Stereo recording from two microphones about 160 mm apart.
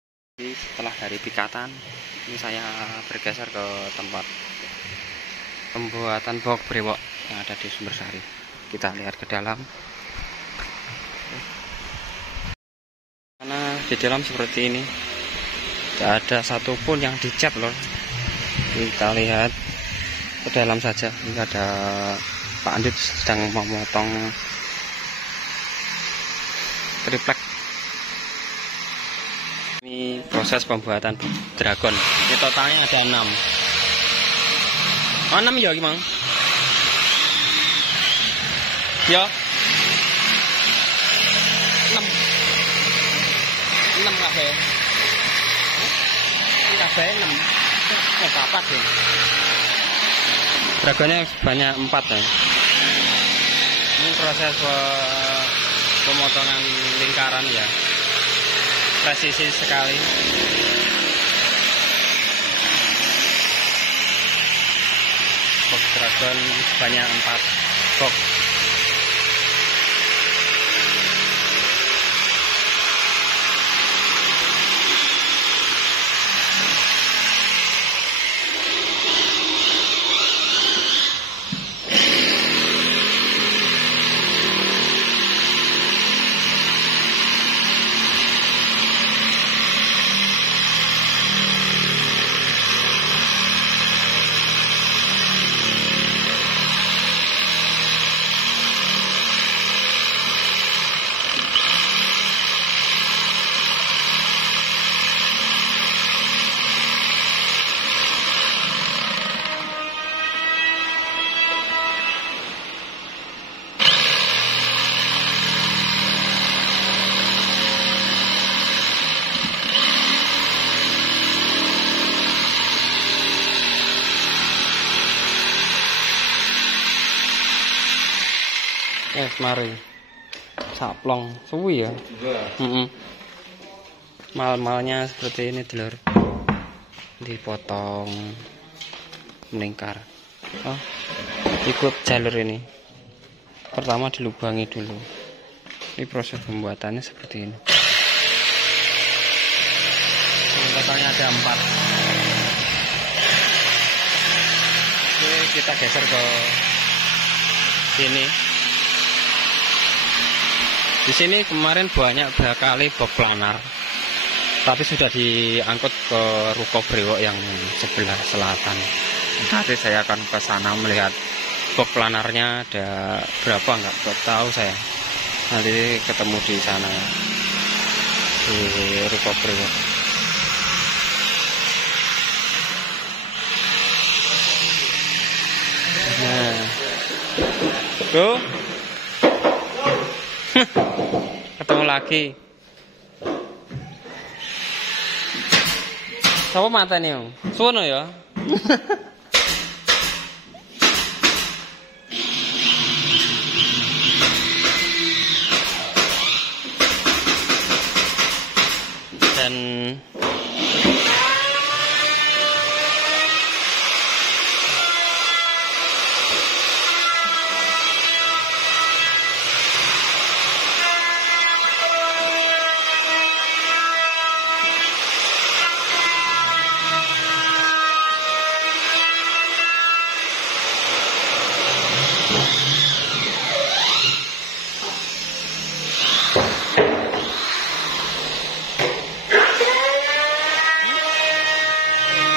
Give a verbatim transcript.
Setelah dari pikatan, ini saya bergeser ke tempat pembuatan box brewok yang ada di Sumbersari. Kita lihat ke dalam. Karena di dalam seperti ini, tidak ada satupun yang dicat loh. Kita lihat ke dalam saja. Ini ada Pak Andit sedang memotong triplek. Ini proses pembuatan dragon. Ini totalnya ada enam. Oh, enam ya gimana? Ya. enam. enam kabeh. Ini kabeh enam. Oh, papat ya. Dragonnya banyak empat ya. Ini proses pemotongan lingkaran ya. Presisi sekali. Box dragon banyak empat box. Eh, mari saplong suwi ya. Mm -mm. Mal-malnya seperti ini telur, dipotong melingkar. Oh, ikut jalur ini. Pertama dilubangi dulu. Ini proses pembuatannya seperti ini. Totalnya ada empat. Oke, kita geser ke sini. Di sini kemarin banyak sekali box planar, tapi sudah diangkut ke ruko brewok yang sebelah selatan. Nanti saya akan ke sana melihat box planarnya ada berapa, nggak tahu saya. Nanti ketemu di sana di ruko brewok. Nah, tuh. Ketemu lagi. Siapa mata nih? Suwono ya. Dan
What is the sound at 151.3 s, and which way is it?
Music, centre (ahead or behind).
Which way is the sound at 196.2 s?
20° left (ahead or behind).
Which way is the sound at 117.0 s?
5° left (ahead or behind).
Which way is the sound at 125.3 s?
Centre (ahead or behind).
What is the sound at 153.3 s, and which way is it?
Wood, 20° left (ahead or behind).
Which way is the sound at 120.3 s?
Centre (ahead or behind).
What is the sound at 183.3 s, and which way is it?
Vacuum cleaner, 40° left (ahead or behind).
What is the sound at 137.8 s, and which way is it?
Speech, 20° right (ahead or behind).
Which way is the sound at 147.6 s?
Centre (ahead or behind).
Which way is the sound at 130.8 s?
20° left (ahead or behind).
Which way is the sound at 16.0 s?
Centre (ahead or behind).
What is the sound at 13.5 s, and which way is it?
Speech, centre (ahead or behind).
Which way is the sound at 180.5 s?
Centre (ahead or behind).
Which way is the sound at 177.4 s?
40° right (ahead or behind).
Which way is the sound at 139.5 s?
Centre (ahead or behind).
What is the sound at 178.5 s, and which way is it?
Speech, centre (ahead or behind).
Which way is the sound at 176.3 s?
Centre (ahead or behind).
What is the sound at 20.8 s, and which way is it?
Speech, centre (ahead or behind).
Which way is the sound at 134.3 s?
Centre (ahead or behind).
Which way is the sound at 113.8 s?
Centre (ahead or behind).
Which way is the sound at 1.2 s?
Centre (ahead or behind).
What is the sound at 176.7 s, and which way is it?
Speech, 20° right (ahead or behind).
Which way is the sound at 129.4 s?
20° left (ahead or behind).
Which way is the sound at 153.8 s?
Centre (ahead or behind).